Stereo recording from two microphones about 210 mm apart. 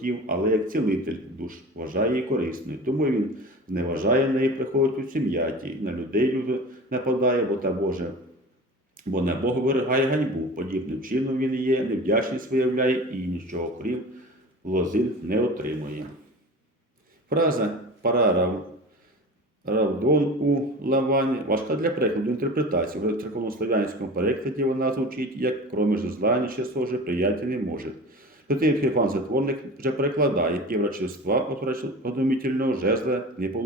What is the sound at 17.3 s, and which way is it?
Speech, 45° right (ahead or behind).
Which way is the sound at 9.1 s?
40° right (ahead or behind).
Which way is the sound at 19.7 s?
45° right (ahead or behind).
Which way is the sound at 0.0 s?
40° right (ahead or behind).